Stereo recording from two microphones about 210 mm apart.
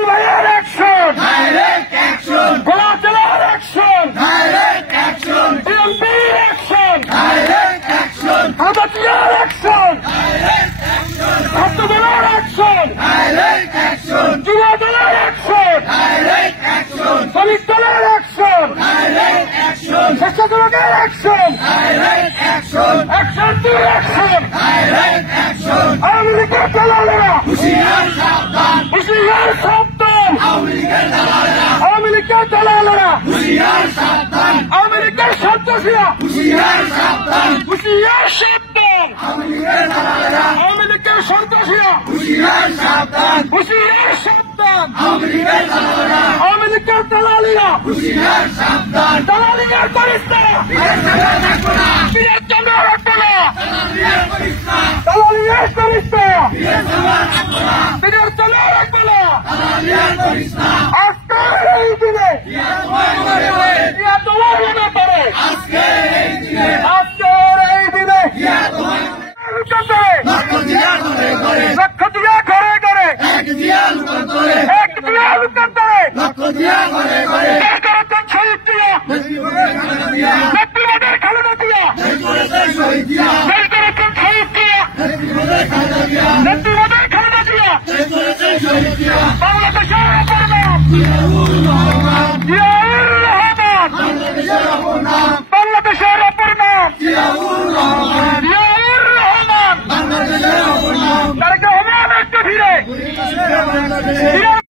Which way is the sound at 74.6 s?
5° right (ahead or behind).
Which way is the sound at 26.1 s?
15° left (ahead or behind).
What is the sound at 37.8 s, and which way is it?
Speech, 25° left (ahead or behind).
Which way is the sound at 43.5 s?
25° left (ahead or behind).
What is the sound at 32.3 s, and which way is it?
A man's voice, 20° left (ahead or behind).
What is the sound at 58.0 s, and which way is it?
Speech, 25° left (ahead or behind).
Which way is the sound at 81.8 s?
30° right (ahead or behind).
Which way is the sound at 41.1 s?
25° left (ahead or behind).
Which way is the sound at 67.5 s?
20° left (ahead or behind).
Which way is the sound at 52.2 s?
25° left (ahead or behind).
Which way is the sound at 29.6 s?
25° left (ahead or behind).